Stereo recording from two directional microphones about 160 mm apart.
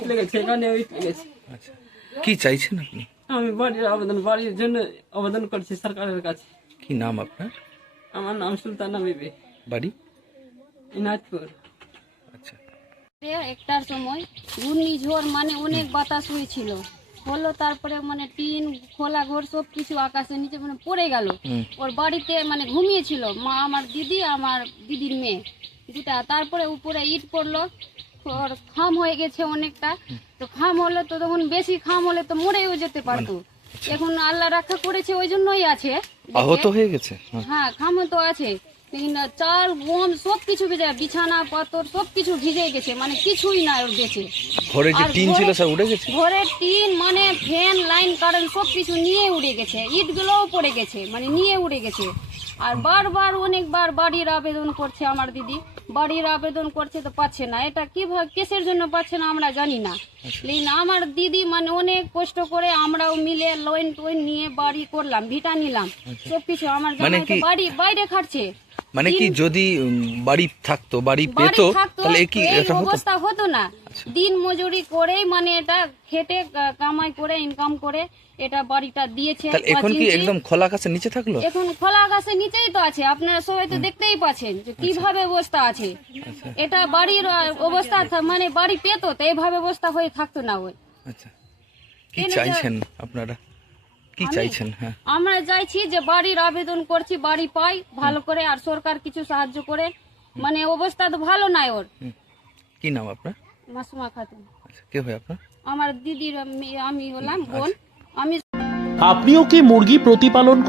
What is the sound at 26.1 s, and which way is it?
A woman's voice, 35° left (ahead or behind).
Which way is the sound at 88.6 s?
35° left (ahead or behind).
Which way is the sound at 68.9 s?
5° left (ahead or behind).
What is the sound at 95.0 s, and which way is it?
Speech, 35° left (ahead or behind).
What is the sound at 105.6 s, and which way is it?
Speech, 40° left (ahead or behind).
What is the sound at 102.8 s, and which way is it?
A man's voice, 5° left (ahead or behind).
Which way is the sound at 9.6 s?
Centre (ahead or behind).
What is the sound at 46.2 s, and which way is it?
Speech, 35° left (ahead or behind).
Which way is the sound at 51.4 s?
40° left (ahead or behind).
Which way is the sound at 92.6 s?
5° left (ahead or behind).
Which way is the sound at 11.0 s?
35° left (ahead or behind).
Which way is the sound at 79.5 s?
5° left (ahead or behind).